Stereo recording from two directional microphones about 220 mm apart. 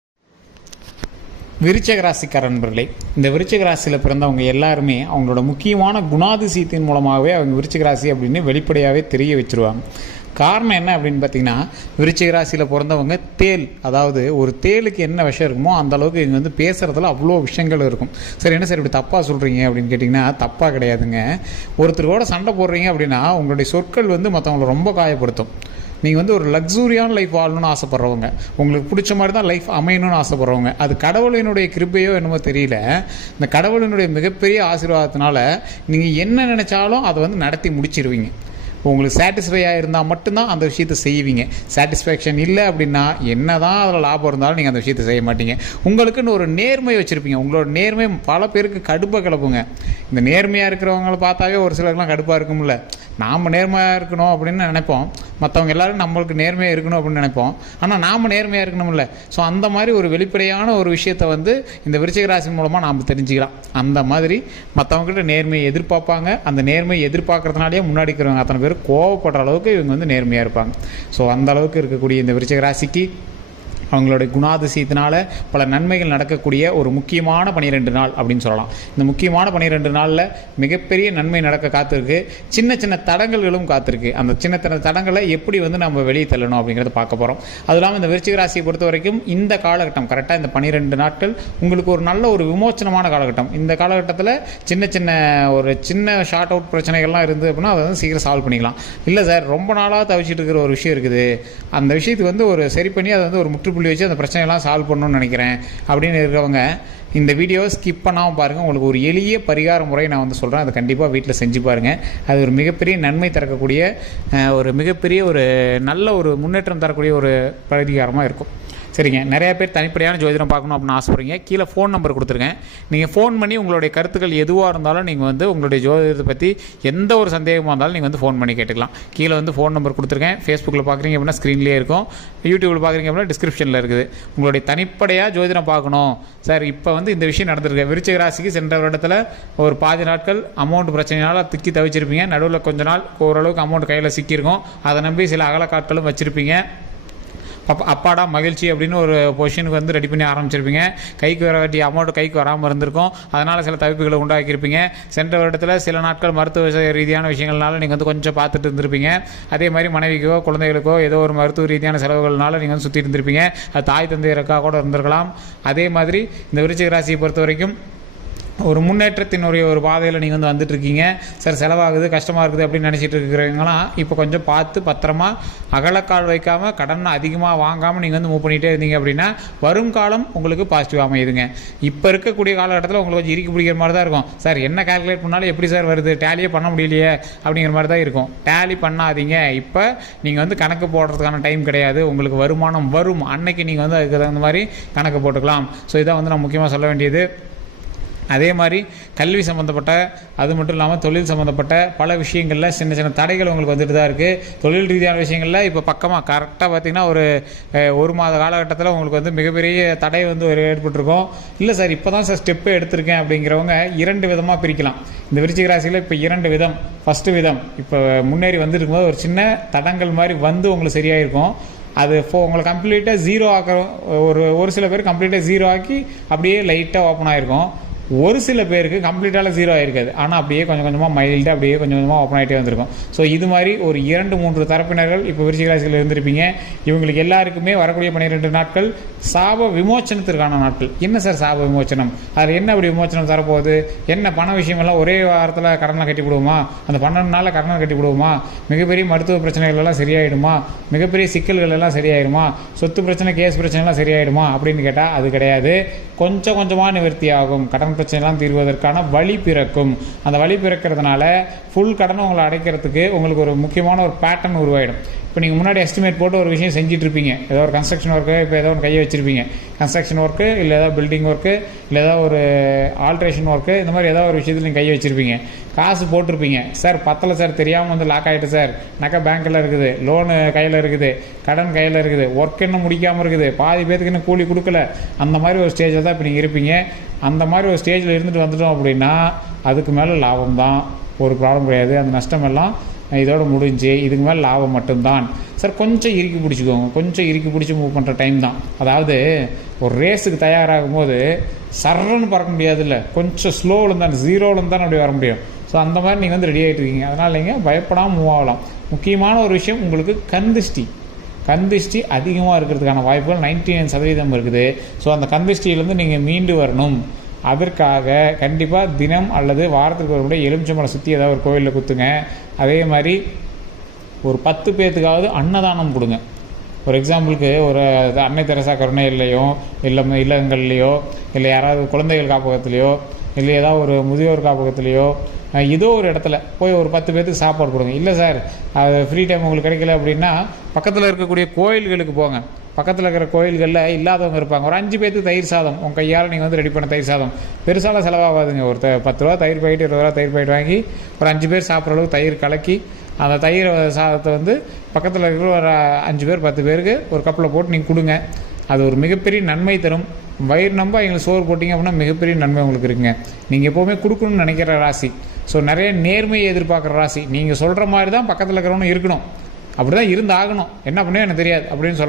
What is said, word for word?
விருச்சிக ராசிக்கார நண்பர்களே, இந்த விருச்சிக ராசியில் பிறந்தவங்க எல்லாருமே அவங்களோட முக்கியமான குணாதிசயத்தின் மூலமாகவே அவங்க விருச்சிக ராசி அப்படின்னு வெளிப்படையாகவே தெரிய வச்சுருவாங்க. காரணம் என்ன அப்படின்னு பார்த்தீங்கன்னா, விருச்சிக ராசியில் பிறந்தவங்க தேல், அதாவது ஒரு தேலுக்கு என்ன விஷயம் இருக்குமோ அந்த அளவுக்கு இங்கே வந்து பேசுகிறதுல அவ்வளோ விஷயங்கள் இருக்கும். சரி, என்ன சார் இப்படி தப்பாக சொல்கிறீங்க அப்படின்னு கேட்டிங்கன்னா, தப்பாக கிடையாதுங்க. ஒருத்தரோட சண்டை போடுறீங்க அப்படின்னா உங்களுடைய சொற்கள் வந்து மற்றவங்களை ரொம்ப காயப்படுத்தும். நீங்கள் வந்து ஒரு லக்ஸூரியான லைஃப் வாழணும்னு ஆசைப்பட்றவங்க, உங்களுக்கு பிடிச்ச மாதிரி தான் லைஃப் அமையணும்னு ஆசைப்பட்றவங்க, அது கடவுளினுடைய கிருபையோ என்னமோ தெரியல, இந்த கடவுளினுடைய மிகப்பெரிய ஆசீர்வாதத்தினால நீங்கள் என்ன நினச்சாலும் அதை வந்து நடத்தி முடிச்சிருவீங்க. உங்களுக்கு சாட்டிஸ்ஃபையாக இருந்தால் மட்டும்தான் அந்த விஷயத்தை செய்வீங்க. சாட்டிஸ்ஃபேக்ஷன் இல்லை அப்படின்னா என்ன தான் அதில் லாபம் இருந்தாலும் நீங்கள் அந்த விஷயத்தை செய்ய மாட்டீங்க. உங்களுக்குன்னு ஒரு நேர்மை வச்சுருப்பீங்க. உங்களோட நேர்மை பல பேருக்கு கடுப்பை கிளப்புங்க. இந்த நேர்மையாக இருக்கிறவங்கள பார்த்தாவே ஒரு சிலருக்குலாம் கடுப்பாக இருக்கும்ல. நாம் நேர்மையாக இருக்கணும் அப்படின்னு நினைப்போம், மற்றவங்க எல்லோரும் நம்மளுக்கு நேர்மையாக இருக்கணும் அப்படின்னு நினைப்போம், ஆனால் நாம் நேர்மையாக இருக்கணும்ல. ஸோ அந்த மாதிரி ஒரு வெளிப்படையான ஒரு விஷயத்தை வந்து இந்த விருச்சிக ராசி மூலமாக நாம் தெரிஞ்சுக்கலாம். அந்த மாதிரி மற்றவங்ககிட்ட நேர்மையை எதிர்பார்ப்பாங்க. அந்த நேர்மையை எதிர்பார்க்கறதுனாலே முன்னாடி இருக்கிறவங்க அத்தனை பேர் கோவப்படுற அளவுக்கு இவங்க வந்து நேர்மையாக இருப்பாங்க. ஸோ அந்த அளவுக்கு இருக்கக்கூடிய இந்த விருச்சிக ராசிக்கு அவங்களுடைய குணாதிசயத்தினால பல நன்மைகள் நடக்கக்கூடிய ஒரு முக்கியமான பன்னிரெண்டு நாள் அப்படின்னு சொல்லலாம். இந்த முக்கியமான பன்னிரெண்டு நாளில் மிகப்பெரிய நன்மை நடக்க காத்திருக்கு. சின்ன சின்ன தடங்கல்களும் காத்திருக்கு. அந்த சின்ன சின்ன தடங்களை எப்படி வந்து நம்ம வெளியே தள்ளணும் அப்படிங்கிறத பார்க்க போகிறோம். அது இல்லாமல் இந்த விருச்சிக ராசியை பொறுத்த வரைக்கும் இந்த காலகட்டம் கரெக்டாக இந்த பன்னிரெண்டு நாட்கள் உங்களுக்கு ஒரு நல்ல ஒரு விமோச்சனமான காலகட்டம். இந்த காலகட்டத்தில் சின்ன சின்ன ஒரு சின்ன ஷார்ட் அவுட் பிரச்சனைகள்லாம் இருந்து அப்படின்னா அதை வந்து சீக்கிரம் சால்வ் பண்ணிக்கலாம். இல்லை சார் ரொம்ப நாளாக தவிச்சிட்டு இருக்கிற ஒரு விஷயம் இருக்குது, அந்த விஷயத்துக்கு வந்து ஒரு சரி பண்ணி அதை வந்து ஒரு முற்றுப்புள்ளி வச்சு அந்த பிரச்சனையெல்லாம் சால்வ் பண்ணணும்னு நினைக்கிறேன் அப்படின்னு இருக்கிறவங்க இந்த வீடியோவை ஸ்கிப் பண்ணாமல் பாருங்கள். உங்களுக்கு ஒரு எளிய பரிகார முறை நான் வந்து சொல்கிறேன், அதை கண்டிப்பாக வீட்டில் செஞ்சு பாருங்கள். அது ஒரு மிகப்பெரிய நன்மை தரக்கூடிய ஒரு மிகப்பெரிய ஒரு நல்ல ஒரு முன்னேற்றம் தரக்கூடிய ஒரு பரிகாரமாக இருக்கும். சரிங்க, நிறைய பேர் தனிப்படையான ஜோதிடம் பார்க்கணும் அப்படின்னு ஆசைப்படுறீங்க. கீழே ஃபோன் நம்பர் கொடுத்துருக்கேன். நீங்கள் ஃபோன் பண்ணி உங்களுடைய கருத்துக்கள் எதுவாக இருந்தாலும் நீங்கள் வந்து உங்களுடைய ஜோதிடத்தை பற்றி எந்த ஒரு சந்தேகமாக இருந்தாலும் நீங்கள் வந்து ஃபோன் பண்ணி கேட்டுக்கலாம். கீழே வந்து ஃபோன் நம்பர் கொடுத்துருக்கேன். ஃபேஸ்புக்கில் பார்க்குறீங்க அப்படின்னா ஸ்க்ரீன்லேயே இருக்கும், யூடியூப்பில் பார்க்குறீங்க அப்படின்னா டிஸ்கிரிப்ஷனில் இருக்குது. உங்களுடைய தனிப்படையாக ஜோதிடம் பார்க்கணும் சார், இப்போ வந்து இந்த விஷயம் நடந்திருக்கு, விருச்சிக ராசிக்கு சென்ற வருடத்தில் ஒரு பாதி நாட்கள் அமௌண்ட் பிரச்சனையால் திக்கி தவிச்சிருப்பீங்க, நடுவில் கொஞ்ச நாள் ஓரளவுக்கு அமௌண்ட் கையில் சிக்கியிருக்கும், அதை நம்பி சில அகலக்காட்களும் வச்சுருப்பீங்க. அப்போ அப்பாடா மகிழ்ச்சி அப்படின்னு ஒரு பொசிஷனுக்கு வந்து ரெடி பண்ணி ஆரம்பிச்சிருப்பீங்க. கைக்கு வர வேண்டிய அமௌண்ட் கைக்கு வராமல் இருந்திருக்கும், அதனால் சில தவிப்புகளை உண்டாக்கியிருப்பீங்க. சென்ற வருடத்தில் சில நாட்கள் மருத்துவ ரீதியான விஷயங்கள்னால நீங்கள் வந்து கொஞ்சம் பார்த்துட்டு இருந்திருப்பீங்க. அதே மாதிரி மனைவிக்கோ குழந்தைகளுக்கோ ஏதோ ஒரு மருத்துவ ரீதியான செலவுகள்னால நீங்கள் வந்து சுற்றி இருந்திருப்பீங்க. அது தாய் தந்தையருக்காக கூட இருந்திருக்கலாம். அதே மாதிரி இந்த விருச்சிக ராசியை பொறுத்த வரைக்கும் ஒரு முன்னேற்றத்தினுடைய ஒரு பாதையில் நீங்கள் வந்து வந்துட்டுருக்கீங்க. சார் செலவாகுது கஷ்டமாக இருக்குது அப்படின்னு நினச்சிட்டு இருக்கிறவங்களாம் இப்போ கொஞ்சம் பார்த்து பத்திரமா அகலக்கால் வைக்காமல் கடன் அதிகமாக வாங்காமல் நீங்கள் வந்து மூவ் பண்ணிகிட்டே இருந்தீங்க அப்படின்னா வரும் காலம் உங்களுக்கு பாசிட்டிவாக அமையுதுங்க. இப்போ இருக்கக்கூடிய காலகட்டத்தில் உங்களுக்கு கொஞ்சம் இறுக்கி பிடிக்கிற மாதிரி தான் இருக்கும். சார் என்ன கால்குலேட் பண்ணாலும் எப்படி சார் வருது, டேலியே பண்ண முடியலையே அப்படிங்கிற மாதிரி தான் இருக்கும். டேலி பண்ணாதீங்க. இப்போ நீங்கள் வந்து கணக்கு போடுறதுக்கான டைம் கிடையாது. உங்களுக்கு வருமானம் வரும் அன்னைக்கு நீங்கள் வந்து அதுக்கு தகுந்த மாதிரி கணக்கு போட்டுக்கலாம். ஸோ இதான் வந்து நான் முக்கியமாக சொல்ல வேண்டியது. அதே மாதிரி கல்வி சம்மந்தப்பட்ட, அது மட்டும் இல்லாமல் தொழில் சம்மந்தப்பட்ட பல விஷயங்களில் சின்ன சின்ன தடைகள் உங்களுக்கு வந்துட்டு தான் இருக்குது. தொழில் ரீதியான விஷயங்களில் இப்போ பக்கமாக கரெக்டாக பார்த்திங்கன்னா ஒரு ஒரு மாத காலகட்டத்தில் உங்களுக்கு வந்து மிகப்பெரிய தடை வந்து ஒரு ஏற்பட்டிருக்கும். இல்லை சார் இப்போ தான் சார் ஸ்டெப்பே எடுத்திருக்கேன் அப்படிங்கிறவங்க இரண்டு விதமாக பிரிக்கலாம். இந்த விருச்சிக ராசியில் இப்போ இரண்டு விதம். ஃபஸ்ட்டு விதம், இப்போ முன்னேறி வந்துருக்கும்போது ஒரு சின்ன தடங்கள் மாதிரி வந்து உங்களுக்கு சரியாக இருக்கும். அது ஃபோ உங்களை கம்ப்ளீட்டாக ஜீரோ ஆக்கிற ஒரு ஒரு சில பேர் கம்ப்ளீட்டாக ஜீரோ ஆக்கி அப்படியே லைட்டாக ஓப்பன் ஆகிருக்கும். ஒரு சில பேருக்கு கம்ப்ளீட்டாக ஜீரோ ஆகிருக்காது, ஆனால் அப்படியே கொஞ்சம் கொஞ்சமாக மைல்டாக அப்படியே கொஞ்சம் கொஞ்சமாக ஓப்பன் ஆகிட்டே வந்திருக்கும். ஸோ இது மாதிரி ஒரு இரண்டு மூன்று தரப்பினர்கள் இப்போ விருச்சிக ராசியில் இருந்திருப்பீங்க. இவங்களுக்கு எல்லாருக்குமே வரக்கூடிய பன்னிரெண்டு நாட்கள் சாப விமோச்சனத்திற்கான நாட்கள். என்ன சார் சாப விமோச்சனம்? அதில் என்ன அப்படி விமோச்சனம் தரப்போகுது? என்ன பண விஷயமெல்லாம் ஒரே வாரத்தில் கடனை கட்டி விடுவோமா? அந்த பன்னெண்டு நாளில் கடனை கட்டி விடுவோமா? மிகப்பெரிய மருத்துவ பிரச்சனைகள் எல்லாம் சரியாயிடுமா? மிகப்பெரிய சிக்கல்கள் எல்லாம் சரியாயிடுமா? சொத்து பிரச்சனை, கேஸ் பிரச்சனைலாம் சரியாயிடுமா அப்படின்னு கேட்டால் அது கிடையாது. கொஞ்சம் கொஞ்சமாக நிவர்த்தி ஆகும். கடன் பிரச்சனைலாம் தீர்வதற்கான வழி பிறக்கும். அந்த வழி பிறக்கிறதுனால ஃபுல் கடனை உங்களை அடைக்கிறதுக்கு உங்களுக்கு ஒரு முக்கியமான ஒரு பேட்டர்ன் உருவாயிடும். இப்போ நீங்கள் முன்னாடி எஸ்டிமேட் போட்டு ஒரு விஷயம் செஞ்சிட்ருப்பீங்க. ஏதோ ஒரு கன்ஸ்ட்ரக்ஷன் ஒர்க்கு, இப்போ ஏதோ ஒரு கையை வச்சுருப்பீங்க. கன்ஸ்ட்ரக்ஷன் ஒர்க்கு, இல்லை ஏதாவது பில்டிங் ஒர்க்கு, இல்லை ஏதாவது ஒரு ஆல்ட்ரேஷன் ஒர்க்கு, இந்த மாதிரி ஏதாவது ஒரு விஷயத்தில் நீங்கள் கையை வச்சுருப்பீங்க. காசு போட்டிருப்பீங்க. சார் பத்தலை சார், தெரியாமல் வந்து லாக் ஆகிட்டு சார், நகை பேங்க்கில் இருக்குது, லோனு கையில் இருக்குது, கடன் கையில் இருக்குது, ஒர்க் இன்னும் முடிக்காமல் இருக்குது, பாதி பேருக்கு இன்னும் கூலி கொடுக்கல. அந்த மாதிரி ஒரு ஸ்டேஜில் தான் இப்போ நீங்கள் இருப்பீங்க. அந்த மாதிரி ஒரு ஸ்டேஜில் இருந்துட்டு வந்துட்டோம் அப்படின்னா அதுக்கு மேலே லாபம் தான், ஒரு ப்ராப்ளம் கிடையாது. அந்த நஷ்டமெல்லாம் இதோட முடிஞ்சு இதுக்கு மேலே லாபம் மட்டும்தான். சார் கொஞ்சம் இறுக்கி பிடிச்சிக்கோங்க, கொஞ்சம் இறுக்கி பிடிச்சி மூவ் பண்ணுற டைம் தான். அதாவது ஒரு ரேஸுக்கு தயாராகும் போது சர்றன்னு பறக்க முடியாது, இல்லை கொஞ்சம் ஸ்லோவில் தான், ஜீரோவில் தான் அப்படி வர முடியும். ஸோ அந்த மாதிரி நீங்கள் வந்து ரெடி ஆகிட்டு இருக்கீங்க. அதனால் நீங்கள் பயப்படாமல் மூவ் ஆகலாம். முக்கியமான ஒரு விஷயம், உங்களுக்கு கந்திஷ்டி கந்திஷ்டி அதிகமாக இருக்கிறதுக்கான வாய்ப்புகள் நைன்டி நைன் சதவீதம் இருக்குது. ஸோ அந்த கந்திஷ்டியிலேருந்து நீங்கள் மீண்டு வரணும். அதற்காக கண்டிப்பாக தினம் அல்லது வாரத்துக்கு ஒரு முறை எலுமிச்சம்பழம் சுற்றி ஏதாவது ஒரு கோயிலில் குத்துங்க. அதே மாதிரி ஒரு பத்து பேர்த்துக்காவது அன்னதானம் கொடுங்க. ஒரு எக்ஸாம்பிளுக்கு ஒரு அன்னை தெரசா கருணையிலையோ, இல்லை இல்லங்கள்லையோ, இல்லை யாராவது குழந்தைகள் காப்பகத்துலேயோ, இல்லை ஏதாவது ஒரு முதியோர் காப்பகத்துலேயோ, ஏதோ ஒரு இடத்துல போய் ஒரு பத்து பேர்த்துக்கு சாப்பாடு கொடுங்க. இல்லை சார் அது ஃப்ரீ டைம் உங்களுக்கு கிடைக்கல அப்படின்னா பக்கத்தில் இருக்கக்கூடிய கோயில்களுக்கு போங்க. பக்கத்தில் இருக்கிற கோயில்களில் இல்லாதவங்க இருப்பாங்க. ஒரு அஞ்சு பேருக்கு தயிர் சாதம் உங்கள் கையால் நீங்கள் வந்து ரெடி பண்ண தயிர் சாதம் பெருசால செலவாகாதுங்க. ஒரு பத்து ரூபா தயிர் பாக்கெட், இருபது ரூபா தயிர் பாக்கெட் வாங்கி ஒரு அஞ்சு பேர் சாப்பிட்ற அளவுக்கு தயிர் கலக்கி அந்த தயிர் சாதத்தை வந்து பக்கத்தில் இருக்கிற ஒரு அஞ்சு பேர் பத்து பேருக்கு ஒரு கப்பில் போட்டு நீங்கள் கொடுங்க. அது ஒரு மிகப்பெரிய நன்மை தரும். வயிறு நம்ப எங்களுக்கு சோறு போட்டிங்க அப்படின்னா மிகப்பெரிய நன்மை உங்களுக்கு இருக்குங்க. நீங்கள் எப்போவுமே கொடுக்கணும்னு நினைக்கிற ராசி. ஸோ நிறைய நேர்மையை எதிர்பார்க்குற ராசி. நீங்கள் சொல்கிற மாதிரி தான் பக்கத்தில் இருக்கிறவனும் இருக்கணும். அப்படி தான் இருந்து ஆகணும். என்ன பண்ணணும் எனக்கு தெரியாது அப்படின்னு சொல்ல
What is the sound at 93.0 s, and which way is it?
A man's voice, 45° right (ahead or behind).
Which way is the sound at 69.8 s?
40° right (ahead or behind).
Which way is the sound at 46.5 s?
45° right (ahead or behind).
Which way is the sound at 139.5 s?
50° right (ahead or behind).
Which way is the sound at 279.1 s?
40° right (ahead or behind).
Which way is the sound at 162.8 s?
50° right (ahead or behind).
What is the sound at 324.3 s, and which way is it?
A man's voice, 35° right (ahead or behind).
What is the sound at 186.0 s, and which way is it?
A man's voice, 45° right (ahead or behind).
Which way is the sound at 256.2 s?
35° right (ahead or behind).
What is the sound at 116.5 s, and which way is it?
A man's voice, 45° right (ahead or behind).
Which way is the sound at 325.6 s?
35° right (ahead or behind).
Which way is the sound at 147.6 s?
50° right (ahead or behind).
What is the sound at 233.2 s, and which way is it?
Speech, 40° right (ahead or behind).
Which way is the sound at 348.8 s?
40° right (ahead or behind).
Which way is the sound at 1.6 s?
40° right (ahead or behind).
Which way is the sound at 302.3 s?
40° right (ahead or behind).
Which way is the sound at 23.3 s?
40° right (ahead or behind).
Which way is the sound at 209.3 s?
45° right (ahead or behind).